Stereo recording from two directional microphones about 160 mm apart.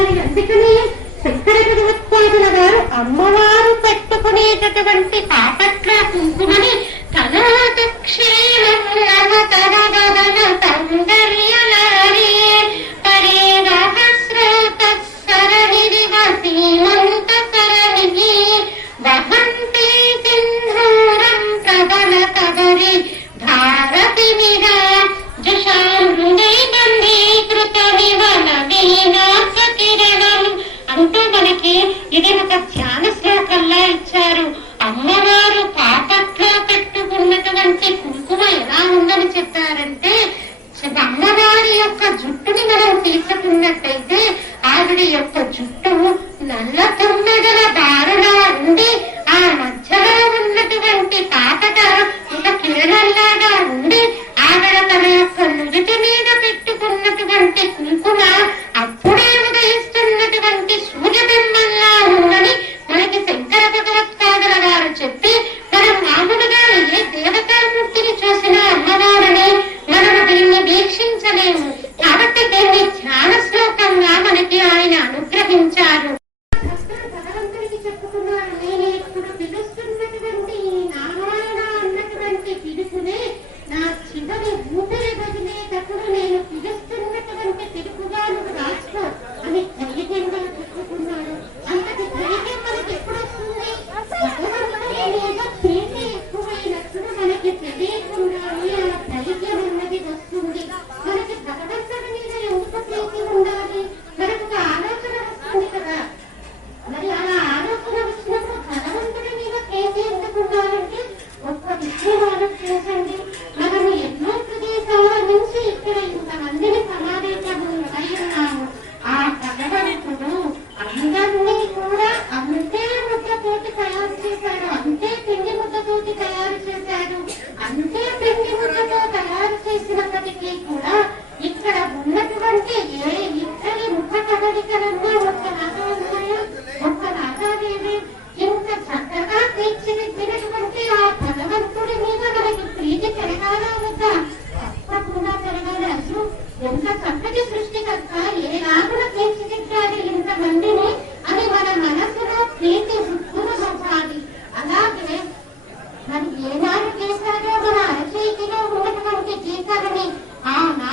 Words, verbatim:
అందుకని శంకర భగవత్పాదుల వారు అమ్మవారు పెట్టుకునేటటువంటి పాపట్ల కుంకుమని తనాత క్షేమ సౌందర్యలారి పరిరహస్రోత సరణి సీమంత సరణి వహంతి సింధూరం ప్రబల కదరి భారతి నిగా జశాందే బంధీకృత వివన వీణాస కిరణం అంటూ మనకి ఇది ఒక ధ్యాన శ్లోకంలా ఇచ్చారు. అమ్మవారు పాపట్లో పెట్టుకున్నటువంటి కుంకుమ ఎలా ఉందని చెప్పారంటే, అమ్మవారి యొక్క జుట్టుని మనం తీసుకున్నట్టయితే ఆవిడ యొక్క జుట్టు నల్ల తొమ్మిదల దారులా ఉండి ఆ మధ్యలో ఉన్నటువంటి పాపట ఒక కిరణంలాగా ఉండి ఆవిడ తన యొక్క నుదుటి మీద పెట్టుకున్నటువంటి కుంకుమ అప్పుడే ఉదయిస్తున్నటువంటి సూర్యబింబంలా ఉందని మనకి శంకర భగవత్పాదుల వారు చెప్పి, మనం మామూలుగా ఏ దేవతామూర్తిని చూసినా అమ్మవారిని మనం దీన్ని వీక్షించలేము. కాబట్టి దీన్ని ధ్యాన శ్లోకంగా మనకి ఆయన అనుగ్రహించారు. భగవంతుడికి చెప్పుకున్నారు, నేను ఇప్పుడు పిలుస్తున్నటువంటి నారాయణ అన్నటువంటి పిలుపునే నా చివరి ఊపిరి వదిలేటప్పుడు నేను పిలుస్తున్నటువంటి పిలుపుగా నువ్వు రాసుకో అని ధైర్యంగా చెప్పుకున్నాడు. అంతటి ధైర్యం మనకి ఎప్పుడు వస్తుంది? చేతి ఎక్కువైనప్పుడు మనకి తెలియకుండానే ఆ ధైర్యం ఉన్నది వస్తుంది. మనకి భగవంతుడి మీద ఎందుకు ప్రీతి ఉండాలి? మనకు ఒక ఆలోచన వస్తుంది కదా. మరి అలా ఆలోచన వచ్చినప్పుడు భగవంతుడి మీద ప్రీతి ఎందుకు ఉండాలంటే ఒక్క విషయం ఆలోచించండి. మనం ఎన్నో ప్రదేశాల నుంచి ఇక్కడ ఇంతమందిని సమావేశం అయి ఉన్నాము. ఆ భగవంతుడు అందరినీ కూడా అంతే ముద్దతోటి తయారు చేశాడు, అంతే పిండి ముద్దతోటి తయారు చేశాడు. అంతే పిండి ముద్దతో తయారు చేసినప్పటికీ కూడా ఇక్కడ ఉన్నటువంటి ఏ ఇద్దరి ముఖ కదలికలన్నా ఒక్కలాగా ఉన్నాయా? ఒక్కలాగానే ఇంత చక్కగా తీర్చిదిద్దినటువంటి ఆ భగవంతుడి మీద మనకి ప్రీతి పెరగాలా వద్దా? తప్పకుండా పెరగాలి. అసలు ఎంత చక్కటి సృష్టికర్త, ఏ రాగున తీర్చిదిద్దాలి ఇంతమందిని అని మన మనసులో ప్రీతి ఉత్పన్నమవ్వాలి. అలాగే మరి ఏనాడు చేశారో మన అరచేతిలో ఉన్నటువంటి గీతాలని ఆ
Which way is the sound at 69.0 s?
20° left (ahead or behind).